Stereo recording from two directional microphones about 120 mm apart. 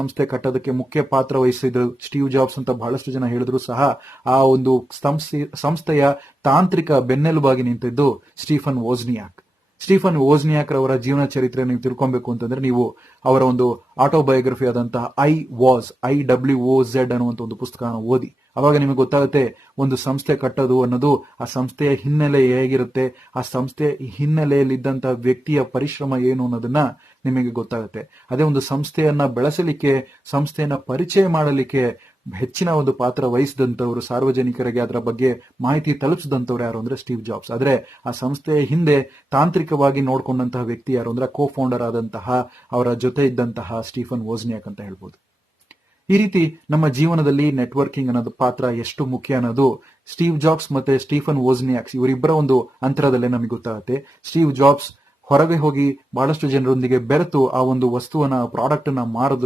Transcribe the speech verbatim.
ಸಂಸ್ಥೆ ಕಟ್ಟೋದಕ್ಕೆ ಮುಖ್ಯ ಪಾತ್ರ ವಹಿಸಿದ್ರು ಸ್ಟೀವ್ ಜಾಬ್ಸ್ ಅಂತ ಬಹಳಷ್ಟು ಜನ ಹೇಳಿದ್ರು ಸಹ ಆ ಒಂದು ಸಂಸ್ಥೆಯ ತಾಂತ್ರಿಕ ಬೆನ್ನೆಲುಬಾಗಿ ನಿಂತಿದ್ದು ಸ್ಟೀಫನ್ ವೋಜ್ನಿಯಾಕ್. ಸ್ಟೀಫನ್ ವೋಜ್ನಿಯಾಕ್ ರವರ ಜೀವನ ಚರಿತ್ರೆ ನೀವು ತಿಳ್ಕೊಬೇಕು ಅಂತಂದ್ರೆ ನೀವು ಅವರ ಒಂದು ಆಟೋಬಯೋಗ್ರಫಿ ಆದಂತಹ I was I W O Z ಅನ್ನುವಂತ ಒಂದು ಪುಸ್ತಕನ ಓದಿ. ಅವಾಗ ನಿಮಗೆ ಗೊತ್ತಾಗುತ್ತೆ ಒಂದು ಸಂಸ್ಥೆ ಕಟ್ಟೋದು ಅನ್ನೋದು ಆ ಸಂಸ್ಥೆಯ ಹಿನ್ನೆಲೆ ಹೇಗಿರುತ್ತೆ, ಆ ಸಂಸ್ಥೆಯ ಹಿನ್ನೆಲೆಯಲ್ಲಿ ಇದ್ದಂತಹ ವ್ಯಕ್ತಿಯ ಪರಿಶ್ರಮ ಏನು ಅನ್ನೋದನ್ನ ನಿಮಗೆ ಗೊತ್ತಾಗುತ್ತೆ. ಅದೇ ಒಂದು ಸಂಸ್ಥೆಯನ್ನ ಬೆಳೆಸಲಿಕ್ಕೆ, ಸಂಸ್ಥೆಯನ್ನ ಪರಿಚಯ ಮಾಡಲಿಕ್ಕೆ ಹೆಚ್ಚಿನ ಒಂದು ಪಾತ್ರ ವಹಿಸಿದಂತವರು, ಸಾರ್ವಜನಿಕರಿಗೆ ಅದರ ಬಗ್ಗೆ ಮಾಹಿತಿ ತಲುಪಿಸಿದಂತವ್ರು ಯಾರು ಅಂದ್ರೆ ಸ್ಟೀವ್ ಜಾಬ್ಸ್. ಆದ್ರೆ ಆ ಸಂಸ್ಥೆಯ ಹಿಂದೆ ತಾಂತ್ರಿಕವಾಗಿ ನೋಡ್ಕೊಂಡಂತಹ ವ್ಯಕ್ತಿ ಯಾರು ಅಂದ್ರೆ ಕೋ ಫೌಂಡರ್ ಆದಂತಹ, ಅವರ ಜೊತೆ ಇದ್ದಂತಹ ಸ್ಟೀಫನ್ ವೋಜ್ನಿಯಾಕ್ ಅಂತ ಹೇಳ್ಬೋದು. ಈ ರೀತಿ ನಮ್ಮ ಜೀವನದಲ್ಲಿ ನೆಟ್ವರ್ಕಿಂಗ್ ಅನ್ನೋದು ಪಾತ್ರ ಎಷ್ಟು ಮುಖ್ಯ ಅನ್ನೋದು ಸ್ಟೀವ್ ಜಾಬ್ಸ್ ಮತ್ತೆ ಸ್ಟೀಫನ್ ವೋಜ್ನಿಯಾಕ್ ಇವರಿಬ್ಬರ ಒಂದು ಅಂತರದಲ್ಲೇ ನಮಗೆ ಗೊತ್ತಾಗುತ್ತೆ. ಸ್ಟೀವ್ ಜಾಬ್ಸ್ ಹೊರಗೆ ಹೋಗಿ ಬಹಳಷ್ಟು ಜನರೊಂದಿಗೆ ಬೆರೆತು ಆ ಒಂದು ವಸ್ತುವನ್ನ, ಪ್ರಾಡಕ್ಟ್ ಅನ್ನ ಮಾರೋದು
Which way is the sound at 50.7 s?
20° right (ahead or behind).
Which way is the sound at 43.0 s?
20° right (ahead or behind).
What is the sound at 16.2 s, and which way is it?
Speech, 20° right (ahead or behind).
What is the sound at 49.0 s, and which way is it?
Speech, 20° right (ahead or behind).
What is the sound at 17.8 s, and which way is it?
Speech, centre (ahead or behind).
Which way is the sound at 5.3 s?
20° right (ahead or behind).